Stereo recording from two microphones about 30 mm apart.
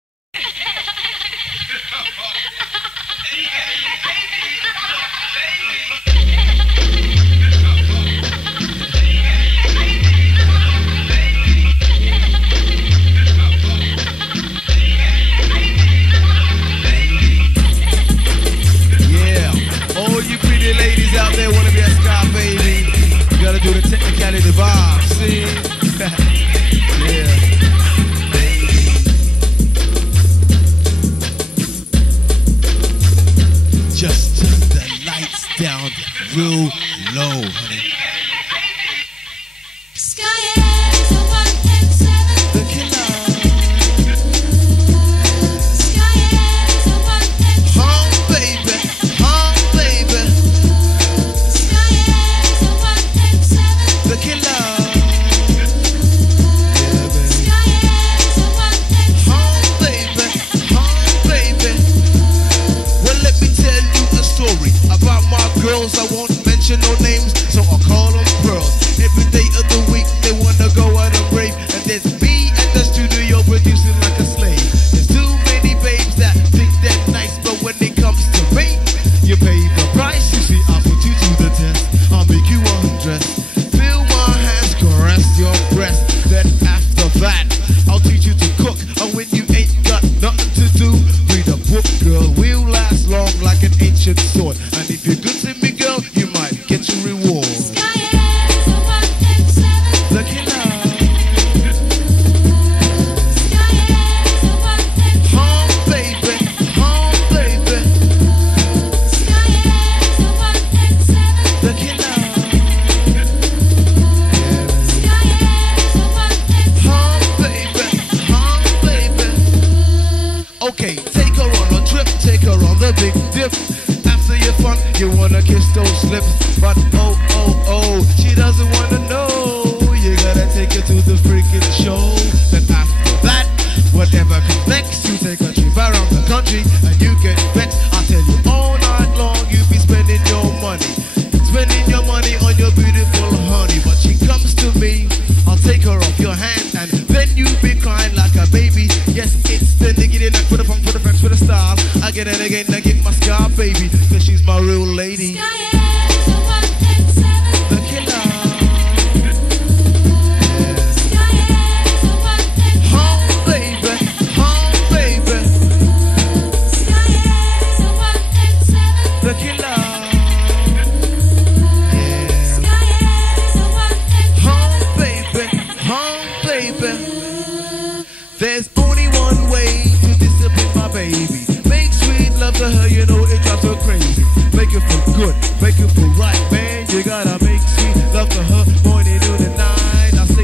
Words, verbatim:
Out there wanna be a sky baby, you gotta do the technicality, the vibe, see? Yeah. Just turn the lights down real low, honey. Girls, I won't mention no names, so I'll call them girls. Every day of the week, they wanna go out and rave, and there's me at the studio producing like a slave. There's too many babes that think they're nice, but when it comes to me, you pay the price. You see, I'll put you to the test. I'll make you undress, feel my hands caress your breast. Then after that, I'll teach you to cook, and when you ain't got nothing to do, read a book, girl. We'll last long like an ancient sword, and if you're good to me, girl, you might get your reward. Sky is a one and seven. Look it up. Sky is a one and seven. Home, baby, home, baby. Sky is a one and seven. Look it up. Sky is a one and seven. Home, baby, home, baby. Okay, take her on a trip, take her on the big dip. After your fun, you wanna kiss those lips, but oh, oh, oh, she doesn't wanna know. You gotta take her to the freaking show. Then after that, whatever comes next, you take a trip around the country and you get vexed. I tell you, all night long you be spending your money, spending your money on your beautiful honey. But she comes to me, I'll take her off your hand, and then you be crying like a baby. Yes, it's the niggity knack for the funk, for the facts, for the style. Again and again, I get my sky baby, cause she's my real lady. Sky is a one and seven. The killer. Sky is a one and seven. Home, baby, home, baby. Sky is a one and seven. The killer. Yeah. Sky is a one and seven. Home, baby, home, baby. There's only one way to discipline my baby. Make sweet love to her, you know it drives her crazy. Make it feel good, make it feel right, man. You gotta make sweet love to her morning, noon, and night.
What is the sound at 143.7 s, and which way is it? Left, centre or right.
Music, right.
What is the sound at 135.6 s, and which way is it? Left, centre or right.
Music, right.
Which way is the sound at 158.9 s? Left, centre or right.
Right.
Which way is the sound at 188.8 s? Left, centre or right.
Right.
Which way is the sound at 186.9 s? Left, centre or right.
Right.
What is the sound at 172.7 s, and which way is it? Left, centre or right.
Music, right.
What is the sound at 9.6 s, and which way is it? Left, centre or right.
Music, right.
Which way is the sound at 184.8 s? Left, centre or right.
Right.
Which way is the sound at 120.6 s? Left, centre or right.
Right.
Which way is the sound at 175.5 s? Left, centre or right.
Right.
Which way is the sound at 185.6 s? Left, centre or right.
Right.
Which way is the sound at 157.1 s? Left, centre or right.
Right.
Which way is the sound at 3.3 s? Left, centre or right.
Right.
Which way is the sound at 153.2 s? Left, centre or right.
Right.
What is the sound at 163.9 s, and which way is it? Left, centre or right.
Music, right.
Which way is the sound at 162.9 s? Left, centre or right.
Right.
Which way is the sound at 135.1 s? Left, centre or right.
Right.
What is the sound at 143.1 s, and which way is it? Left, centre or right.
Music, right.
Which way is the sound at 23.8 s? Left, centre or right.
Right.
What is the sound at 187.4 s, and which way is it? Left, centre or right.
Music, right.